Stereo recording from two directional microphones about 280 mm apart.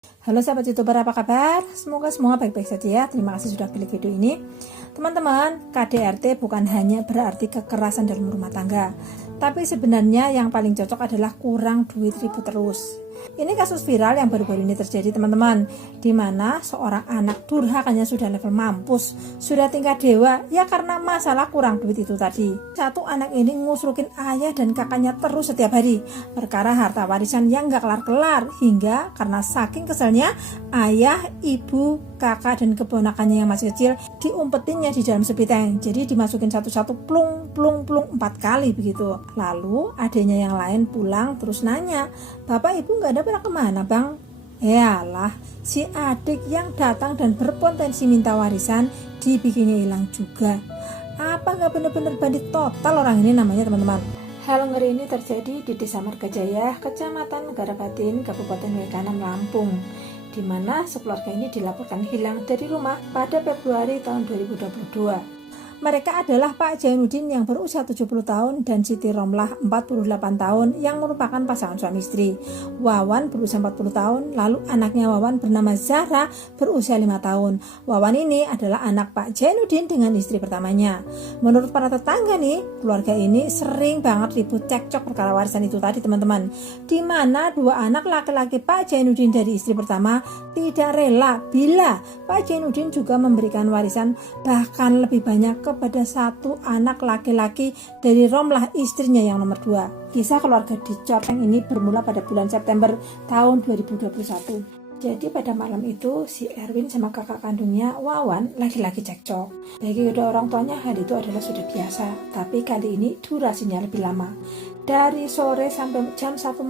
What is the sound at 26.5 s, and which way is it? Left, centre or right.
A woman's voice, centre.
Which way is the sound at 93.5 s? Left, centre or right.
Centre.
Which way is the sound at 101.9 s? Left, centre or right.
Centre.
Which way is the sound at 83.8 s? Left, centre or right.
Centre.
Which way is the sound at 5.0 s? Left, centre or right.
Centre.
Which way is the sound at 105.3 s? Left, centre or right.
Centre.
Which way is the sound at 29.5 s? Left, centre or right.
Centre.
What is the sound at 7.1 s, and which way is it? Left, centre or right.
A woman's voice, centre.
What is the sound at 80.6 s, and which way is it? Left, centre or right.
A woman's voice, centre.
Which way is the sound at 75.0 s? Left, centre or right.
Centre.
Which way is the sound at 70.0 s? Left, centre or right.
Centre.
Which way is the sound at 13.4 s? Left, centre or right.
Centre.